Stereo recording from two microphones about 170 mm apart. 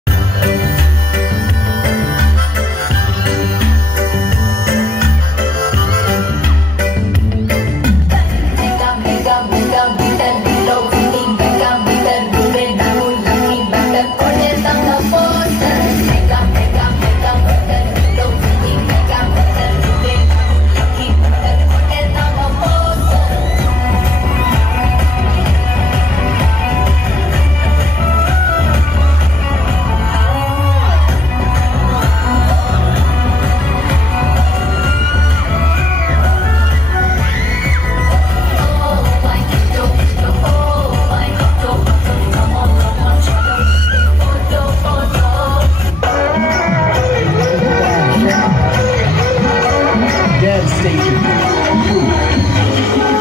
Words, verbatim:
Station.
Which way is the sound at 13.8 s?
50° right (ahead or behind).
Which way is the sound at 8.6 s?
55° right (ahead or behind).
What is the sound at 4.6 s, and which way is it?
Music, 65° right (ahead or behind).